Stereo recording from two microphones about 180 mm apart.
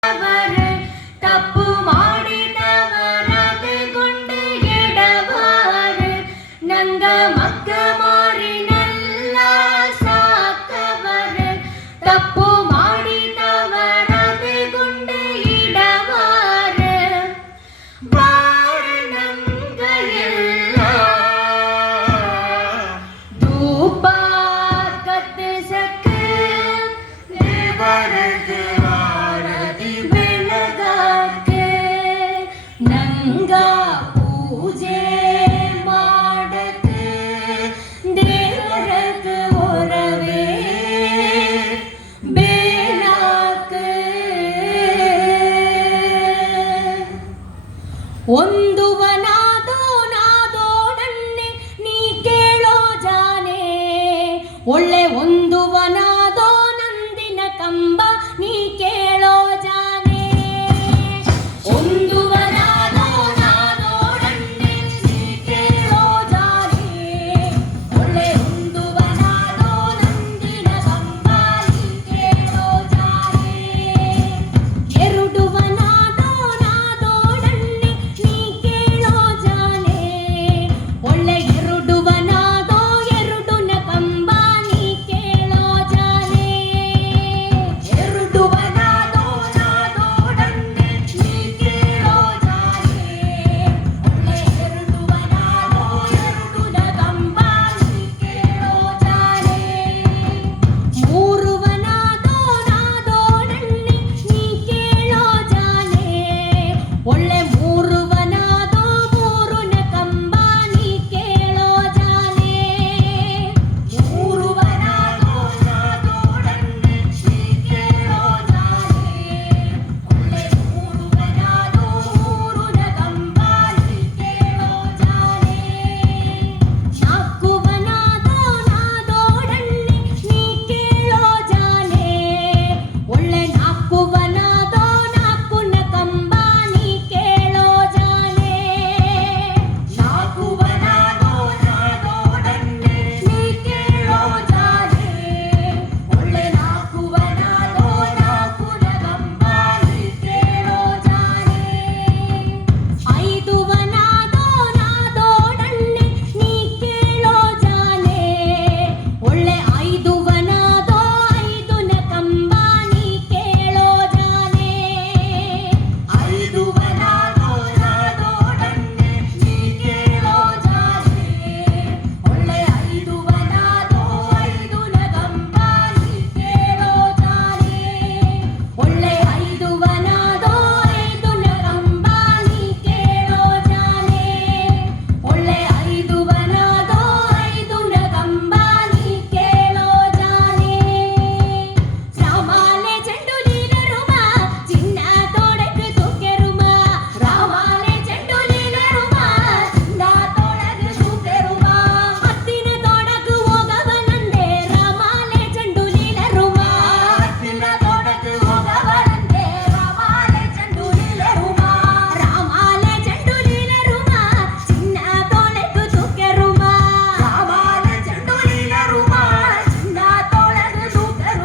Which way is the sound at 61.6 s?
35° left (ahead or behind).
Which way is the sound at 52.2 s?
35° left (ahead or behind).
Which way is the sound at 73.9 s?
35° left (ahead or behind).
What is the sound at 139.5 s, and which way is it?
Music, 35° left (ahead or behind).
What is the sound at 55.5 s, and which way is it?
Music, 35° left (ahead or behind).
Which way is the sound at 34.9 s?
35° left (ahead or behind).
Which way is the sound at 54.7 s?
35° left (ahead or behind).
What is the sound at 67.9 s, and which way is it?
Music, 35° left (ahead or behind).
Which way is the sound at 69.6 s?
35° left (ahead or behind).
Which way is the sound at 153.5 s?
35° left (ahead or behind).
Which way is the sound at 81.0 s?
35° left (ahead or behind).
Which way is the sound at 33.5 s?
35° left (ahead or behind).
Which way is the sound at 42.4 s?
35° left (ahead or behind).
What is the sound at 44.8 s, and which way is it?
Singing, 35° left (ahead or behind).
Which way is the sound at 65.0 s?
35° left (ahead or behind).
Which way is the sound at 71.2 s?
35° left (ahead or behind).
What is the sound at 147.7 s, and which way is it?
Music, 35° left (ahead or behind).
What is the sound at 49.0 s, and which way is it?
Female singing, 35° left (ahead or behind).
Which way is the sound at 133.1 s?
35° left (ahead or behind).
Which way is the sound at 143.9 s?
35° left (ahead or behind).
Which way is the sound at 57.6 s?
30° left (ahead or behind).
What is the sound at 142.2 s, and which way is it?
Music, 35° left (ahead or behind).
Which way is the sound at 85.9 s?
35° left (ahead or behind).